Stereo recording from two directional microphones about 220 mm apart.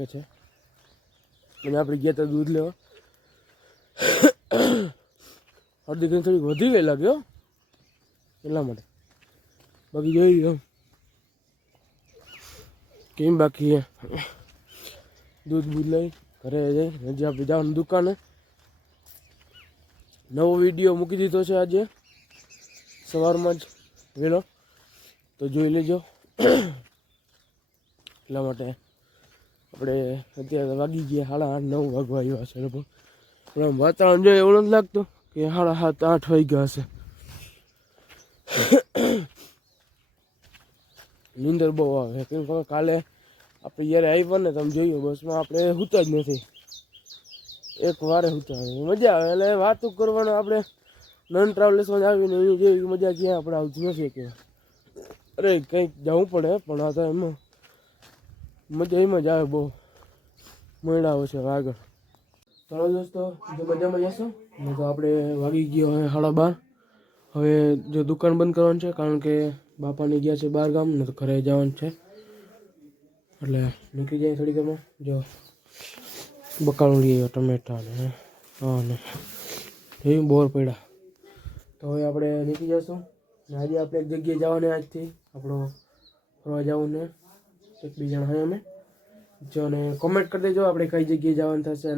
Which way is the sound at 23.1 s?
20° left (ahead or behind).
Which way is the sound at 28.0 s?
25° left (ahead or behind).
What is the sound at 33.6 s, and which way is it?
Speech, 50° left (ahead or behind).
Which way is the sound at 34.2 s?
5° left (ahead or behind).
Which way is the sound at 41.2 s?
25° left (ahead or behind).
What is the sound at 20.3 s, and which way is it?
Speech, 20° left (ahead or behind).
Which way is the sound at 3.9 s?
20° left (ahead or behind).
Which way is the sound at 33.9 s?
30° left (ahead or behind).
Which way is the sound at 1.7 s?
20° left (ahead or behind).